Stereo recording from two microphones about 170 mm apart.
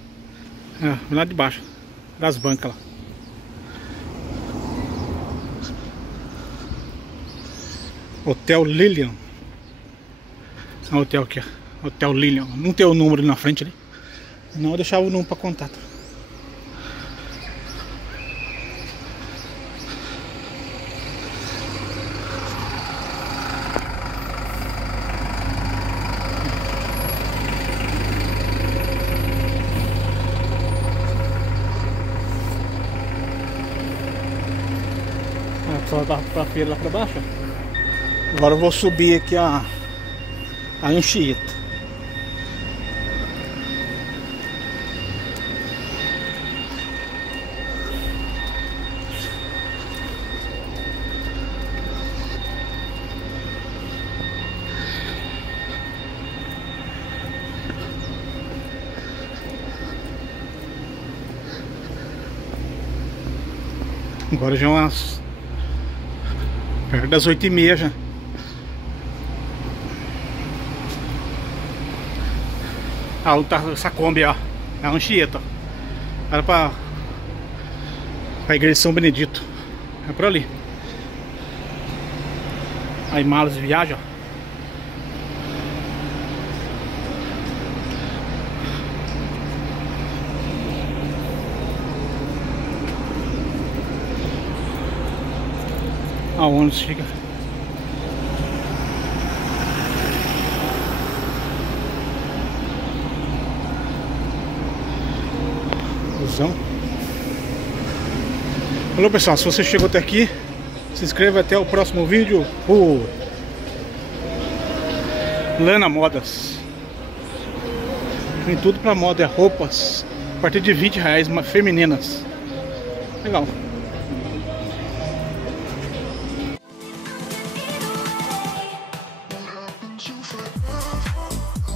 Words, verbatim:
É, lá de baixo, das bancas lá. Hotel Lilian. É um hotel aqui, ó. Hotel Lilian. Não tem o número ali na frente ali. Não, eu deixava o número para contato. Só dá pra feira lá pra baixo. Agora eu vou subir aqui a a Anchieta. Agora já é umas perto das oito e meia já. Ah, tá, essa Kombi, ó. É a Anchieta, ó. Era pra, pra igreja de São Benedito. É por ali. Aí malas de viagem, ó. A ônibus fica. Busão. Alô pessoal, se você chegou até aqui, se inscreva até o próximo vídeo por Lana Modas. Tem tudo pra moda, é roupas a partir de vinte reais, femininas. Legal.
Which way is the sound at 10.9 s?
Centre (ahead or behind).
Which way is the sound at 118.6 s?
5° right (ahead or behind).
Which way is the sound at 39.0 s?
15° left (ahead or behind).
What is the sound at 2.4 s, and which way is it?
Speech, 15° right (ahead or behind).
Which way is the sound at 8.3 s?
5° left (ahead or behind).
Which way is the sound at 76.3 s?
20° left (ahead or behind).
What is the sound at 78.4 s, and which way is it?
Speech, 15° left (ahead or behind).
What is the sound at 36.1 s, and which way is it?
Speech, 10° left (ahead or behind).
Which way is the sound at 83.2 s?
5° right (ahead or behind).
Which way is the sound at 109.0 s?
10° left (ahead or behind).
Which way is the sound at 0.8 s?
5° right (ahead or behind).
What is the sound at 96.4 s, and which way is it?
Speech, 15° right (ahead or behind).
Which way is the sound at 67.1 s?
25° left (ahead or behind).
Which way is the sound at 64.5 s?
15° left (ahead or behind).